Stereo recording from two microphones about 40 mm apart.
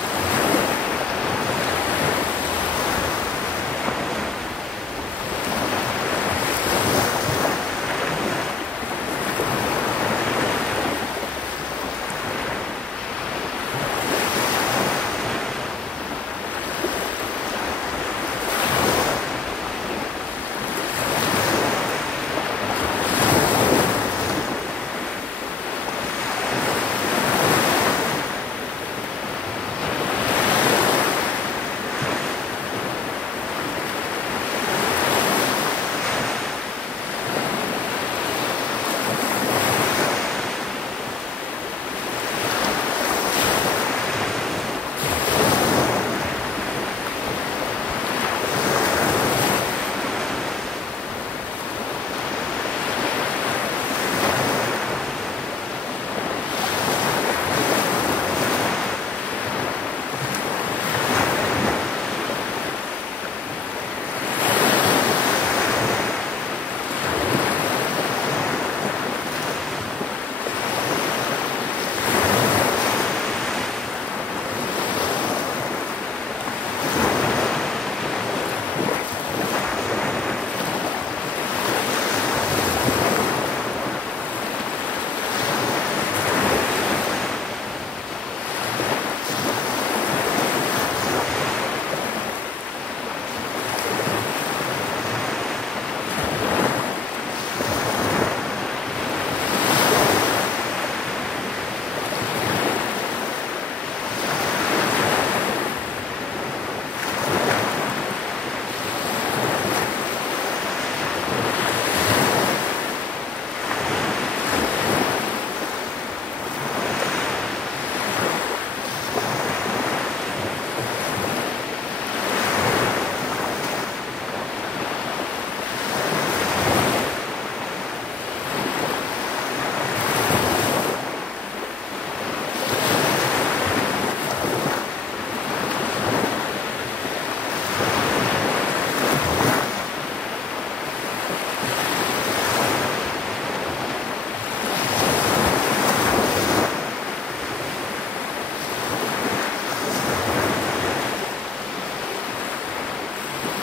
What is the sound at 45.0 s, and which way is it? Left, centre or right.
Waves, left.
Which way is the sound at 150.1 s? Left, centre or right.
Left.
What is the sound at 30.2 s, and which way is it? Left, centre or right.
Waves, left.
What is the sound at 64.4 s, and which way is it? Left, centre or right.
Waves, left.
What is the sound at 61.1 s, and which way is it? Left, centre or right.
Waves, left.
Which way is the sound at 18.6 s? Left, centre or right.
Left.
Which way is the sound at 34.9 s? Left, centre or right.
Left.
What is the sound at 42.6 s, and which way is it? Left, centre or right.
Waves, left.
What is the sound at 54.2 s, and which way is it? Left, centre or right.
Waves, left.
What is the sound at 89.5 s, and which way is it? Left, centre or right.
Waves, left.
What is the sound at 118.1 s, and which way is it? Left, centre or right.
Waves, left.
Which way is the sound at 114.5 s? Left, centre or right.
Left.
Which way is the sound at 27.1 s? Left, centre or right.
Left.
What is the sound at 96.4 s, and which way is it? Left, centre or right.
Waves, left.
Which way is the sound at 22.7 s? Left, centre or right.
Left.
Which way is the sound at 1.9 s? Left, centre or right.
Left.